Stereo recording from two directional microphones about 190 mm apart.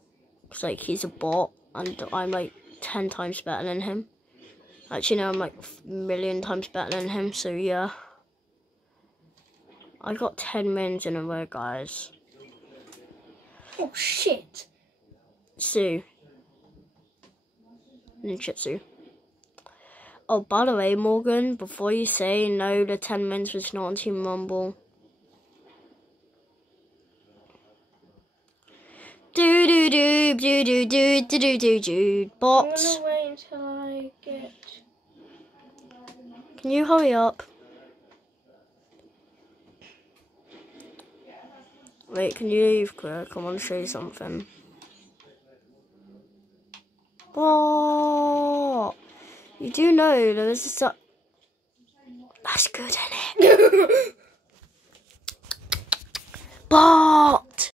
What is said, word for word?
Because, like, he's a bot, and I'm, like, ten times better than him. Actually, no, I'm, like, a million times better than him, so, yeah. I got ten wins in a row, guys. Oh, shit. Sue. Ninjutsu. Oh, by the way, Morgan, before you say no, the ten wins was not on Team Rumble. Do do do do do do do do do do. Bots. I'm gonna wait until I get. Can you hurry up? Wait, can you leave quick? I want to show you something. Oh, you do know that this is a. That's good, isn't it? Bot.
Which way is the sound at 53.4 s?
50° right (ahead or behind).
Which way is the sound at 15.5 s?
5° left (ahead or behind).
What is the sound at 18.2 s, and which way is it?
Speech, 5° left (ahead or behind).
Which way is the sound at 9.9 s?
5° left (ahead or behind).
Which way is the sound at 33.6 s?
60° right (ahead or behind).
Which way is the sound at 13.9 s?
55° right (ahead or behind).